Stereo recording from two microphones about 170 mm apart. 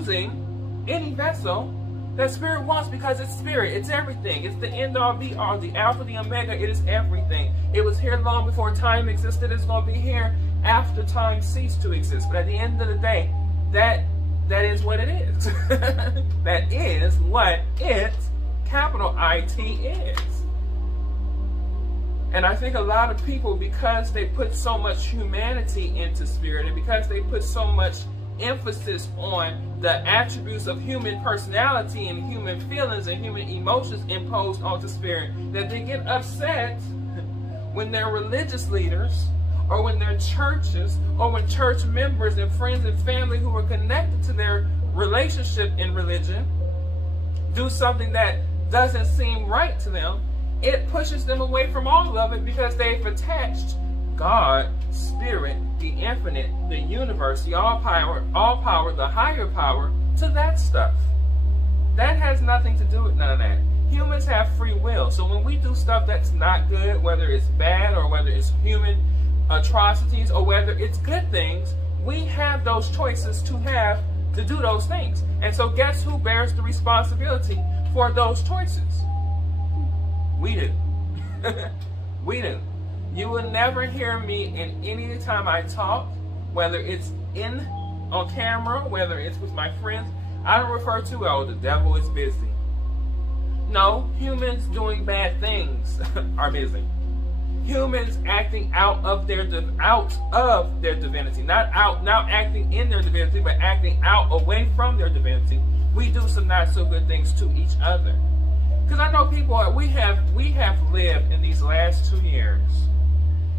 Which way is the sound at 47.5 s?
15° left (ahead or behind).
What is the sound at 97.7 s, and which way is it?
Speech, 15° left (ahead or behind).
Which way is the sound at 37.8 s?
15° left (ahead or behind).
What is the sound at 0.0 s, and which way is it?
A woman's voice, 15° left (ahead or behind).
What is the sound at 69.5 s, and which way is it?
Speech, 15° left (ahead or behind).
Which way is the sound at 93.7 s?
10° left (ahead or behind).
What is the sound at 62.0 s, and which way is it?
Speech, 15° left (ahead or behind).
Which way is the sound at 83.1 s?
15° left (ahead or behind).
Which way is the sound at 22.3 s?
15° left (ahead or behind).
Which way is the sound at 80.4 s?
15° left (ahead or behind).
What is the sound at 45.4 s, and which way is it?
Speech, 15° left (ahead or behind).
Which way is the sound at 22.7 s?
15° left (ahead or behind).